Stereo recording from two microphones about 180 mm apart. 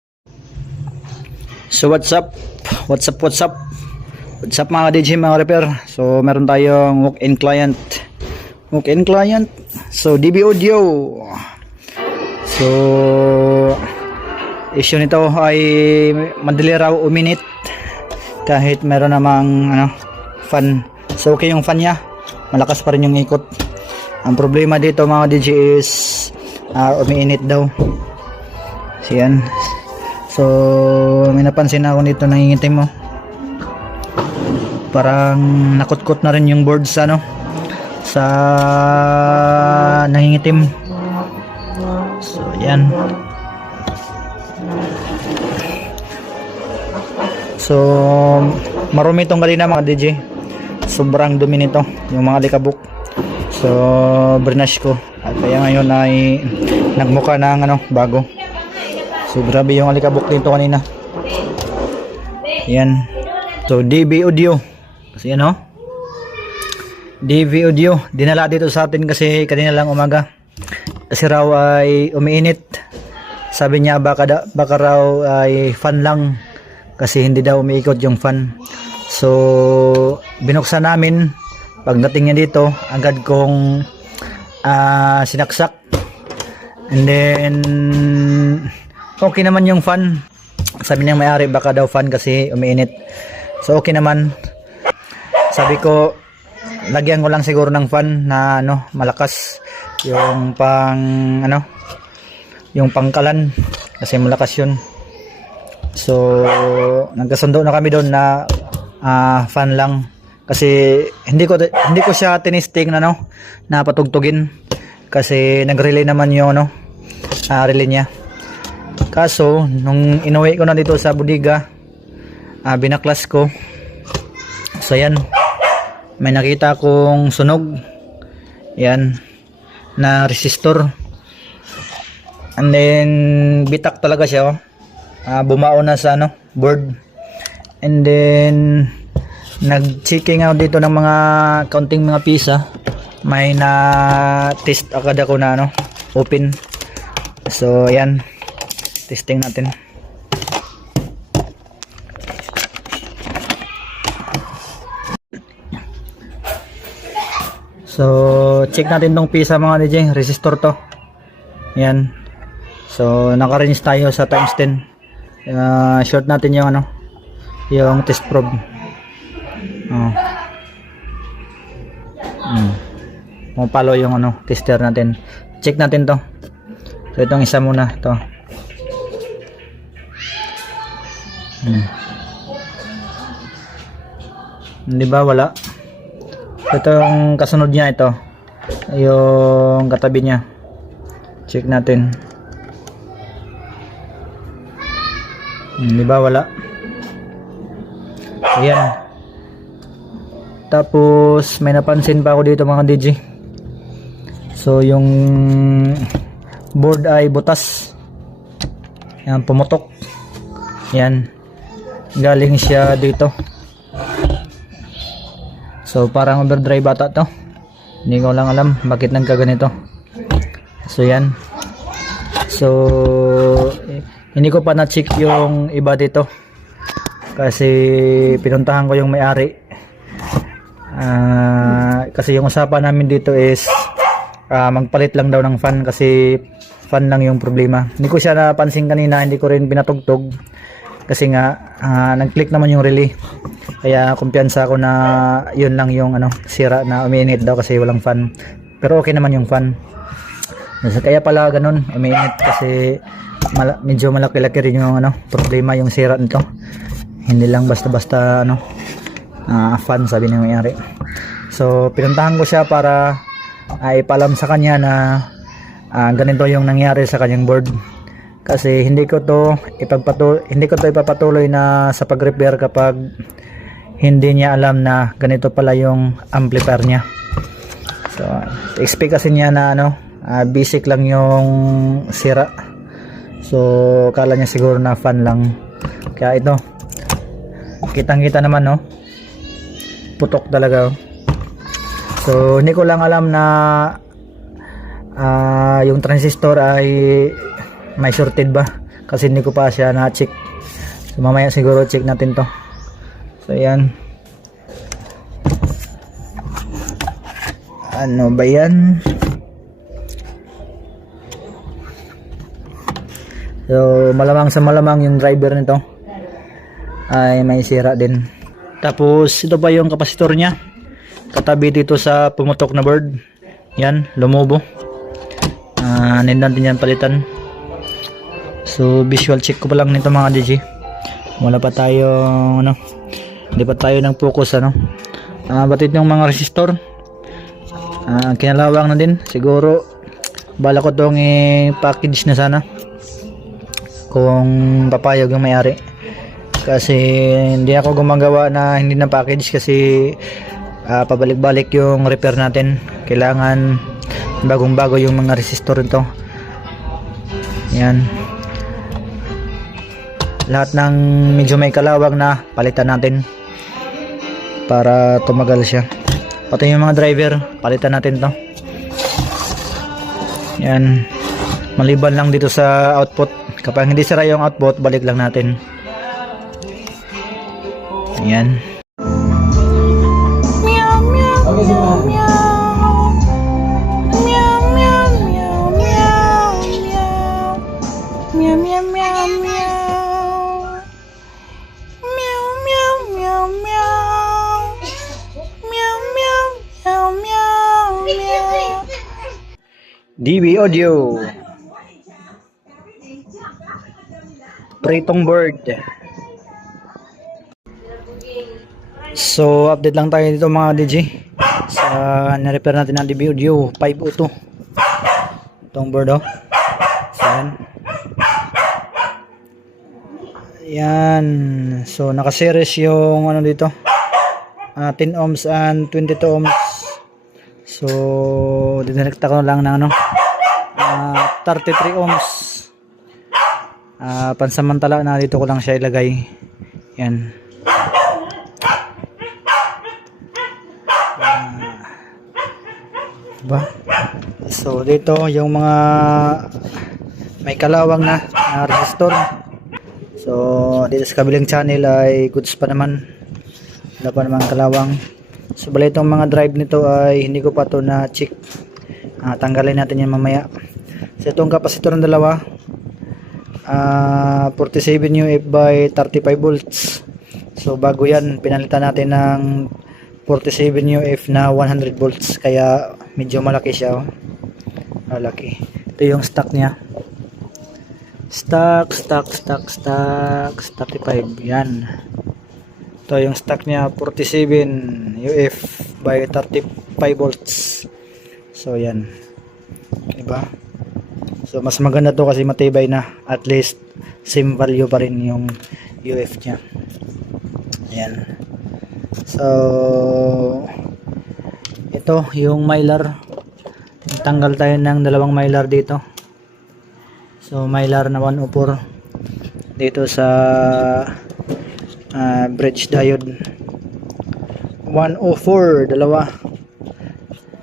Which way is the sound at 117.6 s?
15° right (ahead or behind).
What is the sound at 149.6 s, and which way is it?
Speech, 5° right (ahead or behind).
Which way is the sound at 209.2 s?
10° left (ahead or behind).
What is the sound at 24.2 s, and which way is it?
Speech, 15° right (ahead or behind).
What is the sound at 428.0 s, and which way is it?
Mantra, 5° left (ahead or behind).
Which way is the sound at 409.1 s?
Centre (ahead or behind).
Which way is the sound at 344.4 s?
15° right (ahead or behind).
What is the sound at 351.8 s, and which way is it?
A man's voice, centre (ahead or behind).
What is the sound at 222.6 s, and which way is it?
Speech, 10° left (ahead or behind).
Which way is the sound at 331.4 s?
40° right (ahead or behind).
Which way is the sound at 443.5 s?
25° right (ahead or behind).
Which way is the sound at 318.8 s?
5° right (ahead or behind).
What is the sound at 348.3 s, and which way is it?
A man's voice, 15° right (ahead or behind).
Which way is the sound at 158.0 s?
10° left (ahead or behind).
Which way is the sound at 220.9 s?
Centre (ahead or behind).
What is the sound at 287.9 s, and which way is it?
Speech, 10° right (ahead or behind).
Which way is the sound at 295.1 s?
10° right (ahead or behind).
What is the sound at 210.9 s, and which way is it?
Speech, 10° left (ahead or behind).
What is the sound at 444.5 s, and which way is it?
Speech, 10° right (ahead or behind).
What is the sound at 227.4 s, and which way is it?
Speech, 10° right (ahead or behind).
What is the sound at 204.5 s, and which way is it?
Speech, 10° left (ahead or behind).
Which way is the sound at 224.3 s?
5° left (ahead or behind).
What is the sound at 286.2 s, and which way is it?
Music, 15° right (ahead or behind).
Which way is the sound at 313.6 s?
5° right (ahead or behind).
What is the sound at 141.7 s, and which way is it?
Speech, 25° right (ahead or behind).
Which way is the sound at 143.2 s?
15° right (ahead or behind).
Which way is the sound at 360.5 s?
10° right (ahead or behind).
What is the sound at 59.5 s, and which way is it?
A man's voice, 15° right (ahead or behind).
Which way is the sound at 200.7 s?
10° left (ahead or behind).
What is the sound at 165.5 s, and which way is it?
Speech, centre (ahead or behind).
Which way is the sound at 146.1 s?
10° left (ahead or behind).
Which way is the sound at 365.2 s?
10° right (ahead or behind).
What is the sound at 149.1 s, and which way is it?
Computer keyboard, 10° right (ahead or behind).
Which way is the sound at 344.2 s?
Centre (ahead or behind).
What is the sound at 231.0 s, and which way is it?
A man's voice, 10° right (ahead or behind).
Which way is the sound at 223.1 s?
10° left (ahead or behind).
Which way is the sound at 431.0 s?
5° right (ahead or behind).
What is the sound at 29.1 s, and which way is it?
Speech, 10° right (ahead or behind).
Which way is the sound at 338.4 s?
15° right (ahead or behind).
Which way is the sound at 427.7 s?
5° right (ahead or behind).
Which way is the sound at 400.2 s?
5° right (ahead or behind).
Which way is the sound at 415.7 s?
Centre (ahead or behind).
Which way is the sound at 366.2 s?
15° right (ahead or behind).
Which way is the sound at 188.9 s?
5° left (ahead or behind).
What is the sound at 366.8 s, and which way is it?
A man's voice, 5° right (ahead or behind).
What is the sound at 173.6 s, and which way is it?
A man's voice, 5° left (ahead or behind).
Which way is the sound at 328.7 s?
25° left (ahead or behind).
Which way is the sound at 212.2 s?
10° left (ahead or behind).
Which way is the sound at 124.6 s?
10° right (ahead or behind).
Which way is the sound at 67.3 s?
Centre (ahead or behind).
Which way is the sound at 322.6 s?
10° left (ahead or behind).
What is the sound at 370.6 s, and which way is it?
A man's voice, 5° right (ahead or behind).